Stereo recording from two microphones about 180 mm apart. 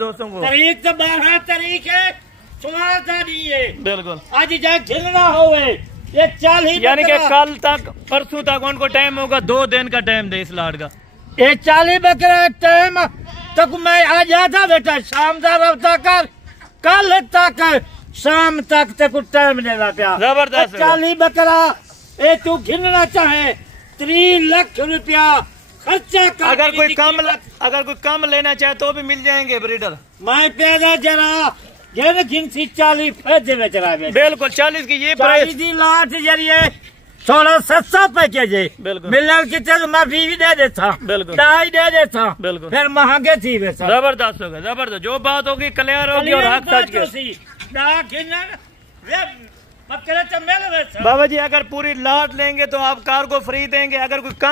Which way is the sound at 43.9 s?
10° right (ahead or behind).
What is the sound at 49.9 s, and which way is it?
A man's voice, 90° right.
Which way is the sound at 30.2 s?
35° left (ahead or behind).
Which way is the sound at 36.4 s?
10° left (ahead or behind).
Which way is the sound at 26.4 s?
15° right (ahead or behind).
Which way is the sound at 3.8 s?
20° right (ahead or behind).